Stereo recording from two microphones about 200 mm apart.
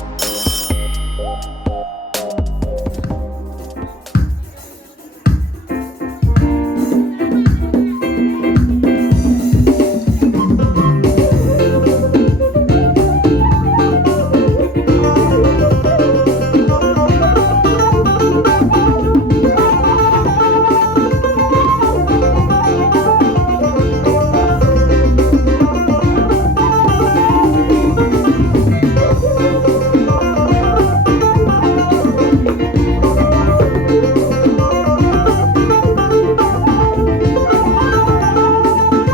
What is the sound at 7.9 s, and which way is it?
Music, 50° left (ahead or behind).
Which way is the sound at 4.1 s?
50° left (ahead or behind).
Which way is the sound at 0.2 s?
Centre (ahead or behind).